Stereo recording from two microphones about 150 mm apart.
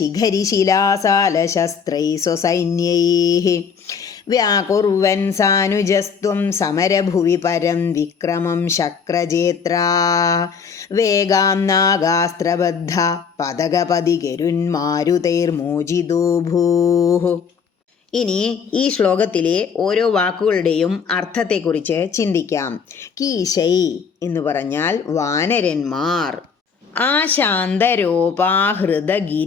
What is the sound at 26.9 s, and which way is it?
Speech, 10° left (ahead or behind).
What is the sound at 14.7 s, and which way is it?
Speech, 25° left (ahead or behind).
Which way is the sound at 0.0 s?
25° left (ahead or behind).